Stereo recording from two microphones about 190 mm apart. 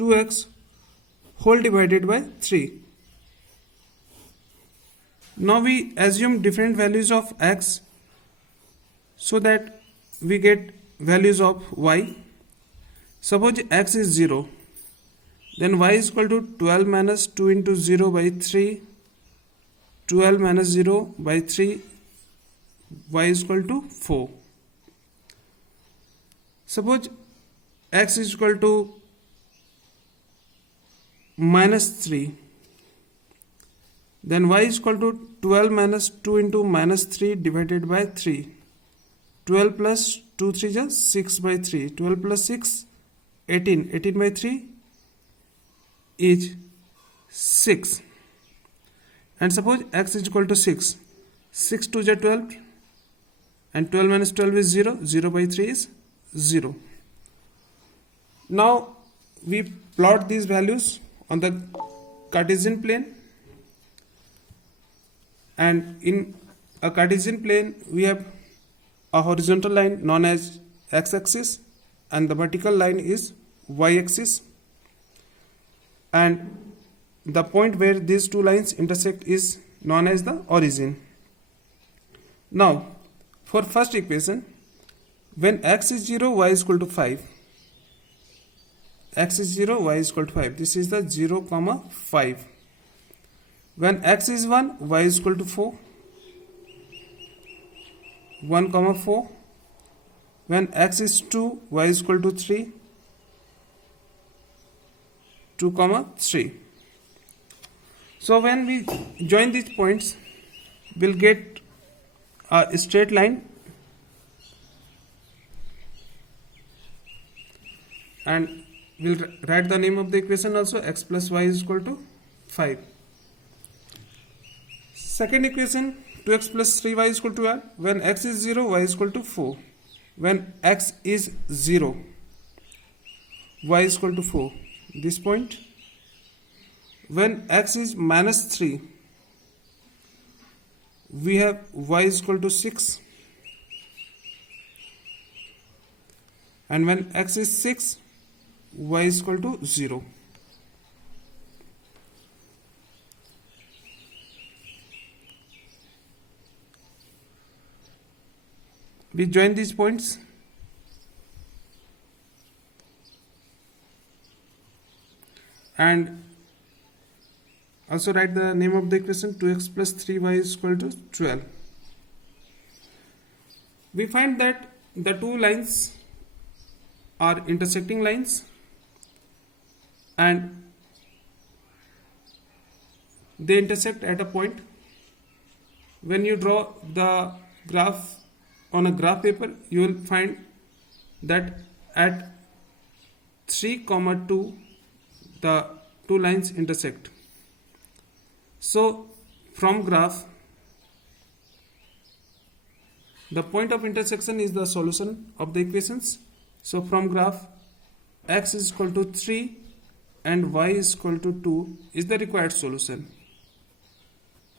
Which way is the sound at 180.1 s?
50° right (ahead or behind).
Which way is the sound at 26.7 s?
60° right (ahead or behind).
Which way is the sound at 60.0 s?
40° right (ahead or behind).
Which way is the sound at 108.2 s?
60° right (ahead or behind).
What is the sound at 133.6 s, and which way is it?
A man's voice, 45° right (ahead or behind).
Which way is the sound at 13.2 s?
55° right (ahead or behind).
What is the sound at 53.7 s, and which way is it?
Speech, 55° right (ahead or behind).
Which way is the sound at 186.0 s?
55° right (ahead or behind).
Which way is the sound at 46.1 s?
55° right (ahead or behind).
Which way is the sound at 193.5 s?
55° right (ahead or behind).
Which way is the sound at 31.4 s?
50° right (ahead or behind).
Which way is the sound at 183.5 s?
50° right (ahead or behind).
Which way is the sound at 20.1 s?
50° right (ahead or behind).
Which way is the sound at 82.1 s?
45° right (ahead or behind).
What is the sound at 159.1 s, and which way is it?
A man's voice, 60° right (ahead or behind).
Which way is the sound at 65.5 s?
50° right (ahead or behind).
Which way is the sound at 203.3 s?
50° right (ahead or behind).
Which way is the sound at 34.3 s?
45° right (ahead or behind).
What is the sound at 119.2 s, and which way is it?
A man's voice, 55° right (ahead or behind).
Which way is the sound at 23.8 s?
50° right (ahead or behind).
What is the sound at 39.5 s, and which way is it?
Speech, 45° right (ahead or behind).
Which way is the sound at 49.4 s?
60° right (ahead or behind).